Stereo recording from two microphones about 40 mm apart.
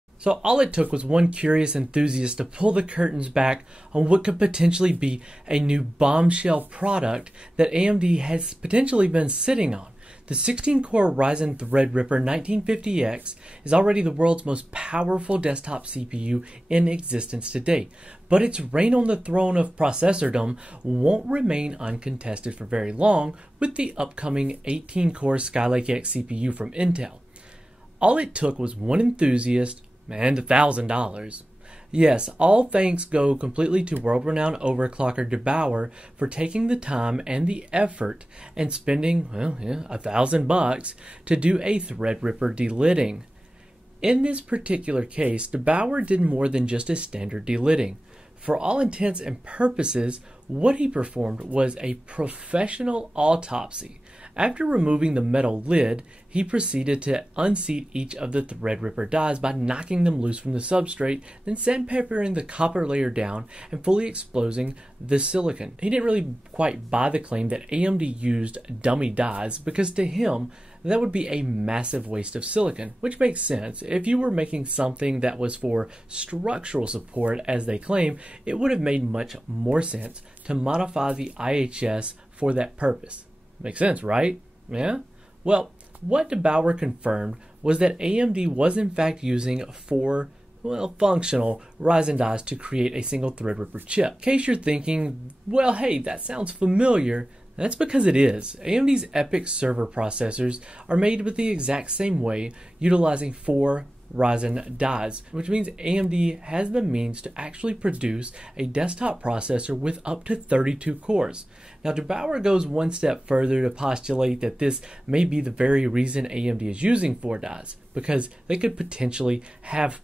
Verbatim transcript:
So all it took was one curious enthusiast to pull the curtains back on what could potentially be a new bombshell product that A M D has potentially been sitting on. The sixteen core Ryzen Threadripper nineteen fifty X is already the world's most powerful desktop C P U in existence to date, but its reign on the throne of processordom won't remain uncontested for very long with the upcoming eighteen core Skylake X C P U from Intel. All it took was one enthusiast and a thousand dollars. Yes, all thanks go completely to world-renowned overclocker DeBoer for taking the time and the effort and spending, well, yeah, a thousand bucks to do a Threadripper delidding. In this particular case, DeBoer did more than just a standard delidding. For all intents and purposes, what he performed was a professional autopsy. After removing the metal lid, he proceeded to unseat each of the Threadripper dies by knocking them loose from the substrate, then sandpapering the copper layer down and fully exposing the silicon. He didn't really quite buy the claim that A M D used dummy dies because to him, that would be a massive waste of silicon, which makes sense. If you were making something that was for structural support, as they claim, it would have made much more sense to modify the I H S for that purpose. Makes sense, right? Yeah? Well, what DeBoer confirmed was that A M D was in fact using four, well, functional Ryzen dies to create a single Threadripper chip. In case you're thinking, well, hey, that sounds familiar, that's because it is. A M D's EPYC server processors are made with the exact same way, utilizing four Ryzen dies, which means A M D has the means to actually produce a desktop processor with up to thirty-two cores. Now, DeBoer goes one step further to postulate that this may be the very reason A M D is using four dies, because they could potentially have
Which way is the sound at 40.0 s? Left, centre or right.
Right.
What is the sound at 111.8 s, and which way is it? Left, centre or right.
Speech, centre.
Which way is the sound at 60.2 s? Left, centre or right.
Right.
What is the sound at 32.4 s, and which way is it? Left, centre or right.
Speech, right.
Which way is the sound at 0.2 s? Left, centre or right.
Right.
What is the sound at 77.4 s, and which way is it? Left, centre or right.
Speech, right.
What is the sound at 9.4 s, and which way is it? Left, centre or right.
Speech, centre.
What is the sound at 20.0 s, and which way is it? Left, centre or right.
Speech, right.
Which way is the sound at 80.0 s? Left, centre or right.
Right.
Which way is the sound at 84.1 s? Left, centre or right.
Right.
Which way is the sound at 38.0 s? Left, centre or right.
Centre.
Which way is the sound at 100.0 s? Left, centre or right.
Right.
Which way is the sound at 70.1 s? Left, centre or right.
Centre.